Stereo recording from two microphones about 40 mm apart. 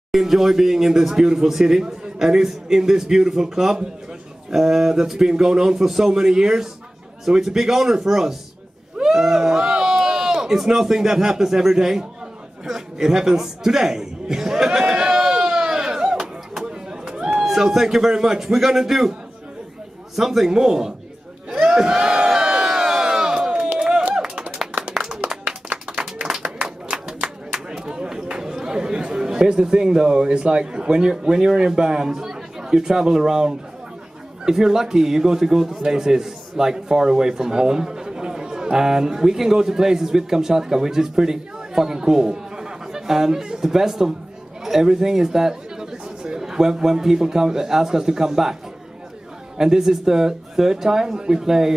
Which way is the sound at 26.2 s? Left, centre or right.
Right.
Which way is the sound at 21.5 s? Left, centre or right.
Centre.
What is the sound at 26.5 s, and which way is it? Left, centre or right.
Music, centre.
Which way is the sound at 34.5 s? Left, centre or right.
Centre.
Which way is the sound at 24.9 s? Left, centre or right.
Centre.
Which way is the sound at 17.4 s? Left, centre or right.
Centre.